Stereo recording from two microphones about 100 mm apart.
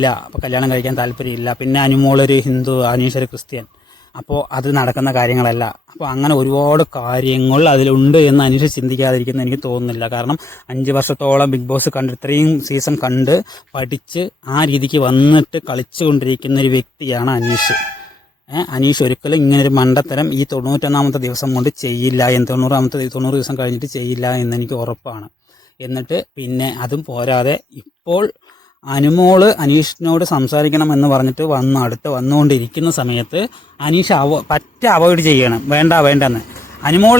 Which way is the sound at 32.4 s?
45° left (ahead or behind).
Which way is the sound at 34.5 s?
30° left (ahead or behind).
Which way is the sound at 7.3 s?
70° left (ahead or behind).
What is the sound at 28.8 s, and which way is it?
A man's voice, 40° left (ahead or behind).